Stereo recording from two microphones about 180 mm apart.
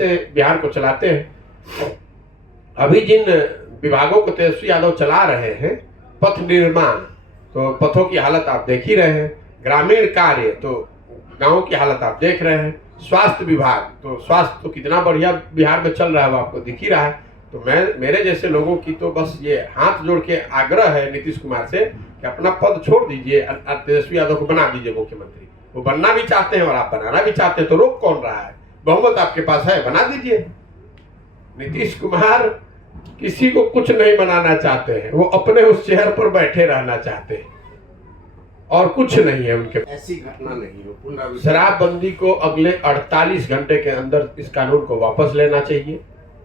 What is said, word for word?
बिहार को चलाते हैं। अभी जिन विभागों को तेजस्वी यादव चला रहे हैं, पथ निर्माण, तो पथों की हालत आप देख ही रहे हैं, ग्रामीण कार्य तो गांवों की हालत आप देख रहे हैं, स्वास्थ्य विभाग तो स्वास्थ्य तो कितना बढ़िया बिहार में चल रहा है वो आपको दिख ही रहा है। तो मैं मेरे जैसे लोगों की तो बस ये हाथ जोड़ के आग्रह है नीतीश कुमार से कि अपना पद छोड़ दीजिए, तेजस्वी यादव को बना दीजिए मुख्यमंत्री। वो बनना भी चाहते हैं और आप बनाना भी चाहते हैं, तो रोक कौन रहा है? बहुमत आपके पास है, बना दीजिए। नीतीश कुमार किसी को कुछ नहीं बनाना चाहते हैं, वो अपने उस चेयर पर बैठे रहना चाहते हैं और कुछ नहीं है उनके। ऐसी घटना नहीं हो। शराबबंदी को अगले अड़तालीस घंटे के अंदर इस कानून को वापस लेना चाहिए।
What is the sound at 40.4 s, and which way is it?
A man's voice, 55° right (ahead or behind).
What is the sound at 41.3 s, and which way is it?
Speech, 35° right (ahead or behind).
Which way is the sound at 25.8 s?
35° right (ahead or behind).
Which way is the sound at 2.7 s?
35° right (ahead or behind).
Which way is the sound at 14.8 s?
35° right (ahead or behind).